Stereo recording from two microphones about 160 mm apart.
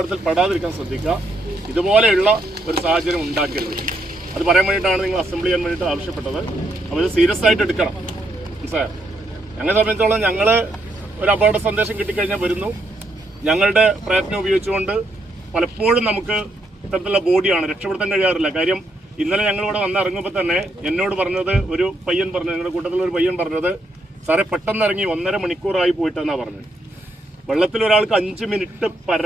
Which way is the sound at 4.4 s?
5° right (ahead or behind).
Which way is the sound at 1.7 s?
5° right (ahead or behind).